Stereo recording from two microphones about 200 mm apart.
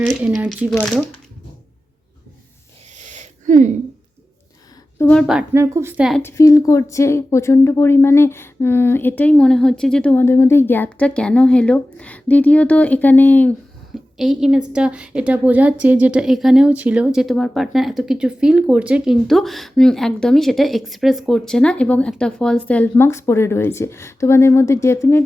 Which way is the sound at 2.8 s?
35° right (ahead or behind).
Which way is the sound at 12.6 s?
5° left (ahead or behind).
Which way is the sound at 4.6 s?
20° left (ahead or behind).